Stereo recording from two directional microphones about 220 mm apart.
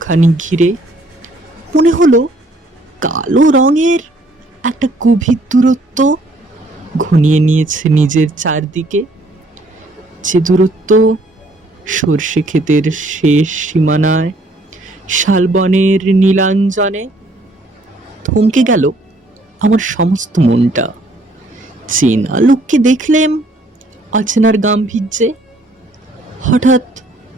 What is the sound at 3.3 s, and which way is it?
Speech, 60° right (ahead or behind).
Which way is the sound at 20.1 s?
35° right (ahead or behind).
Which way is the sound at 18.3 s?
35° right (ahead or behind).